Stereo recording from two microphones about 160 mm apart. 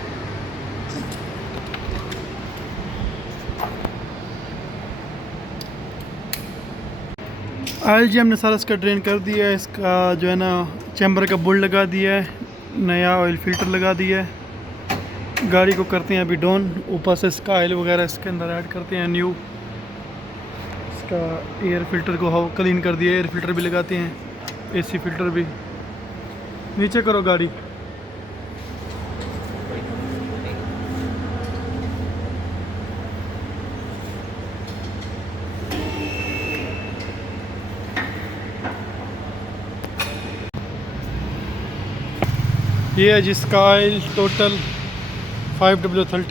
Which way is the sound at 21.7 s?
5° right (ahead or behind).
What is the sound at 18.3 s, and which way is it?
Speech, 10° right (ahead or behind).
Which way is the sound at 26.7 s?
20° left (ahead or behind).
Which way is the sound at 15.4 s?
10° right (ahead or behind).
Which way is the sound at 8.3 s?
30° right (ahead or behind).